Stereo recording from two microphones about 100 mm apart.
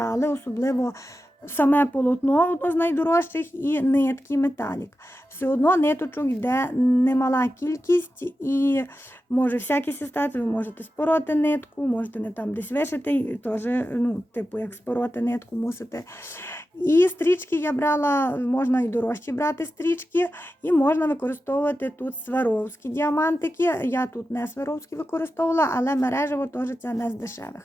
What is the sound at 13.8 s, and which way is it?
Speech, 15° left (ahead or behind).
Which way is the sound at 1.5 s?
20° left (ahead or behind).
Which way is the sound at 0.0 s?
30° left (ahead or behind).